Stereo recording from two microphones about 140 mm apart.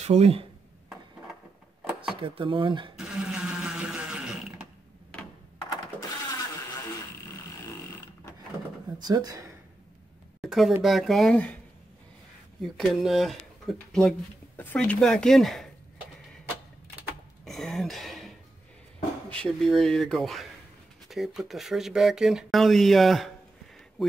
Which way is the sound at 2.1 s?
35° right (ahead or behind).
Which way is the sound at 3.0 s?
5° right (ahead or behind).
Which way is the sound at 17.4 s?
Centre (ahead or behind).